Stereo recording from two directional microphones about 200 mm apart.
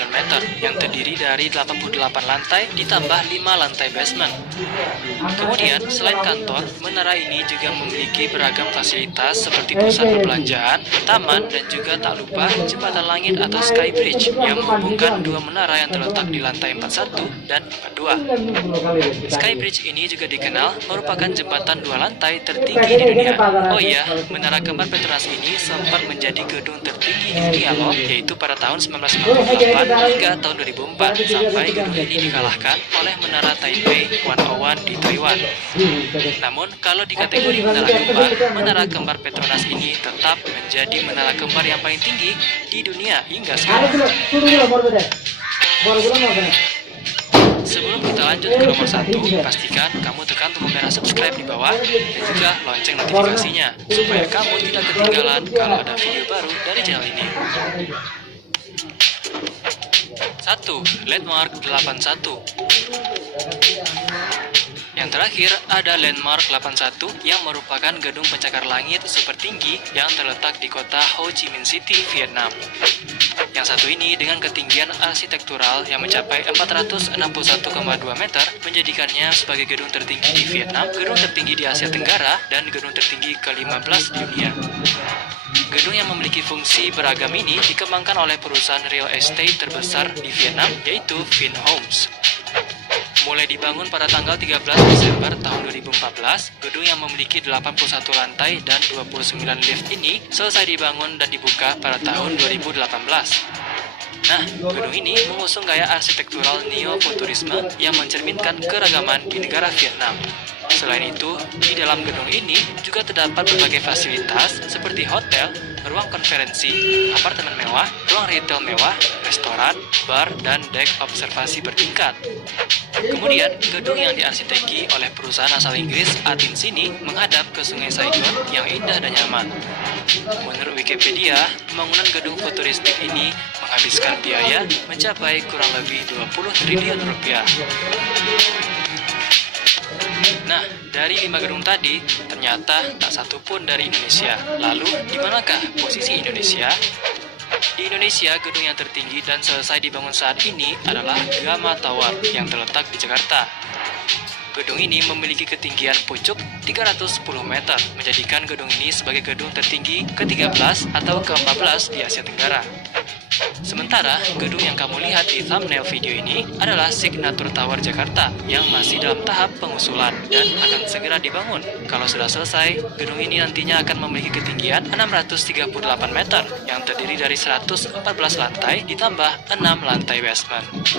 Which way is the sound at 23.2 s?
45° right (ahead or behind).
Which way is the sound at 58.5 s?
45° right (ahead or behind).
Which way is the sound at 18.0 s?
45° right (ahead or behind).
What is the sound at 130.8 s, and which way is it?
A man's voice, 45° right (ahead or behind).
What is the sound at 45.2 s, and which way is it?
Music, 45° right (ahead or behind).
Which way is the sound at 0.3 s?
45° right (ahead or behind).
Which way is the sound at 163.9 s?
45° right (ahead or behind).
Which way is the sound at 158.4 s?
45° right (ahead or behind).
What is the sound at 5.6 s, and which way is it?
A man's voice, 45° right (ahead or behind).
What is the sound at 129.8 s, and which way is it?
Music, 45° right (ahead or behind).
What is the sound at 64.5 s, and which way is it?
Speech, 45° right (ahead or behind).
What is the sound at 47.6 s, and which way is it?
Speech, 45° right (ahead or behind).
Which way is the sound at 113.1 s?
45° right (ahead or behind).